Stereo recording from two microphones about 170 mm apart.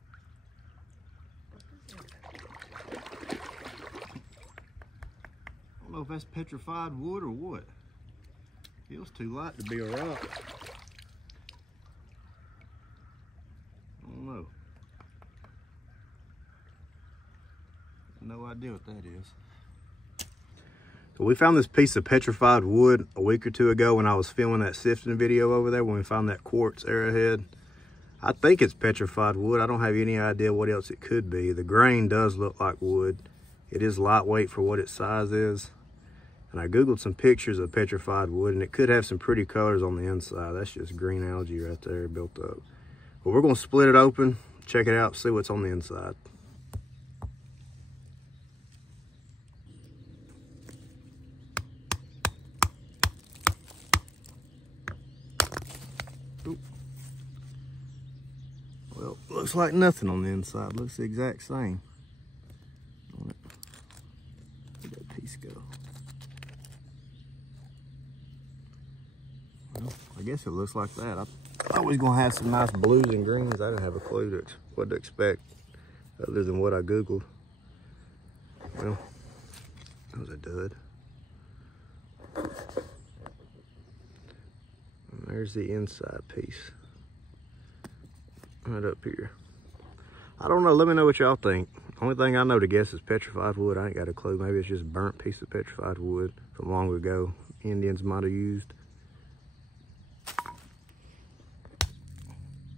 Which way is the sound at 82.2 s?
40° right (ahead or behind).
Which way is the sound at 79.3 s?
Centre (ahead or behind).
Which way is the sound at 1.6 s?
Centre (ahead or behind).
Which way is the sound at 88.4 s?
5° right (ahead or behind).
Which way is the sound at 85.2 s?
5° right (ahead or behind).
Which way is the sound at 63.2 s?
Centre (ahead or behind).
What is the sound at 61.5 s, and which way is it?
Speech, 15° right (ahead or behind).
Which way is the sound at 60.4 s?
Centre (ahead or behind).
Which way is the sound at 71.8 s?
25° right (ahead or behind).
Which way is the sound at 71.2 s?
40° right (ahead or behind).